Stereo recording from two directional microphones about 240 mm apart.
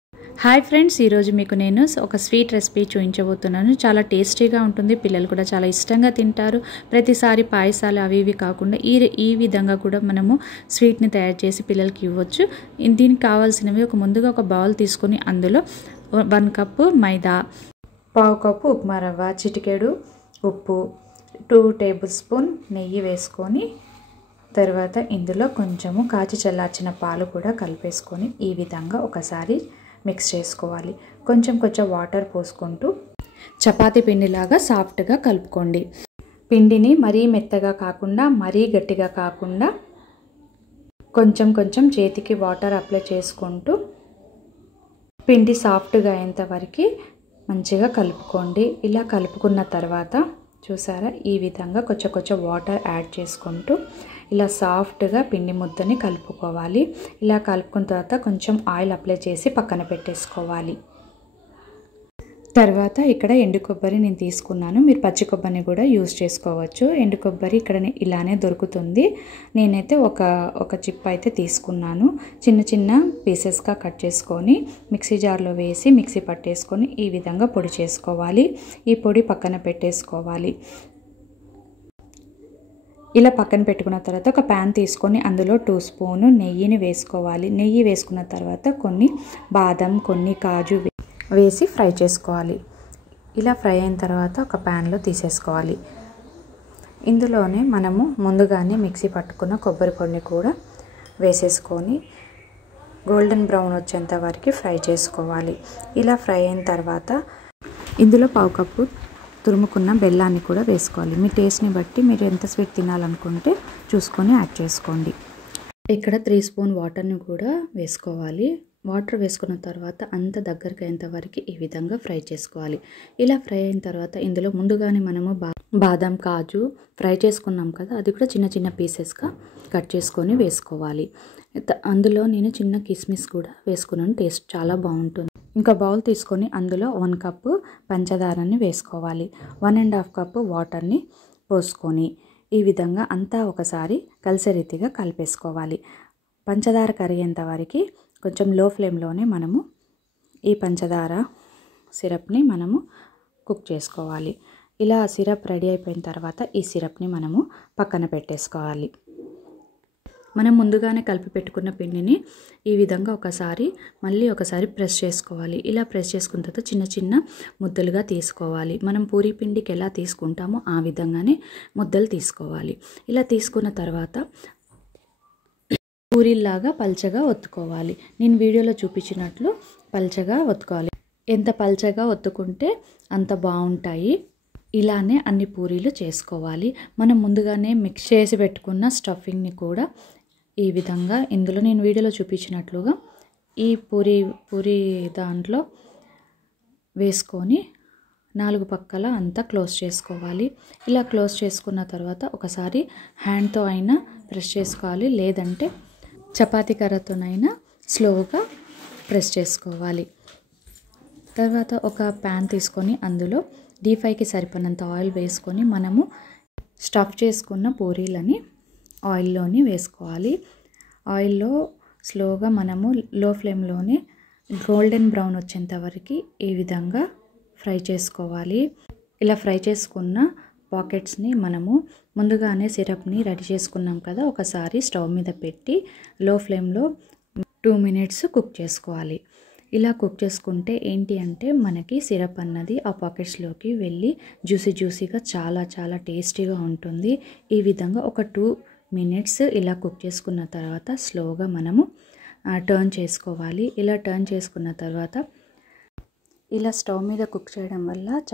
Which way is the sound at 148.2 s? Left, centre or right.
Centre.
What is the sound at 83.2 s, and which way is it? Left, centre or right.
A woman's voice, left.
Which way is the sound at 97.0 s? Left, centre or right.
Left.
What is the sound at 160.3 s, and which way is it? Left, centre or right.
Speech, left.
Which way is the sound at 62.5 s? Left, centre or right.
Left.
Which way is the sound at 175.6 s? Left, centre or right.
Left.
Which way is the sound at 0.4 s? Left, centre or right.
Left.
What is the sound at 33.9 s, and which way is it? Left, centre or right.
A woman's voice, left.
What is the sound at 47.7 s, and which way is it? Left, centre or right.
A woman's voice, left.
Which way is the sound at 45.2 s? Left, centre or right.
Left.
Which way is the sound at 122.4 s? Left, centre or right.
Left.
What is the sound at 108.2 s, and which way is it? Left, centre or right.
Speech, left.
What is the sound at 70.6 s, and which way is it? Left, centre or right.
A woman's voice, left.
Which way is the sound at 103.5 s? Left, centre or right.
Left.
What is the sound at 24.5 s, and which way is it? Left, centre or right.
A woman's voice, centre.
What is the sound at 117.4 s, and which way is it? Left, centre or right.
Speech, left.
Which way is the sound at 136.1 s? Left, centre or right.
Centre.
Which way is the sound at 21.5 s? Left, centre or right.
Left.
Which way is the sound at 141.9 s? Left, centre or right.
Left.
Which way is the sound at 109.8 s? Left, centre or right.
Centre.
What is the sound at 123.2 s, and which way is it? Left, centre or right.
A woman's voice, left.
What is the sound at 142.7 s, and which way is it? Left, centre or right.
A woman's voice, centre.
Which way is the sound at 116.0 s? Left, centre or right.
Left.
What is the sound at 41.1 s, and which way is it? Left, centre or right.
A woman's voice, left.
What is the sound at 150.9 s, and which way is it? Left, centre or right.
Speech, left.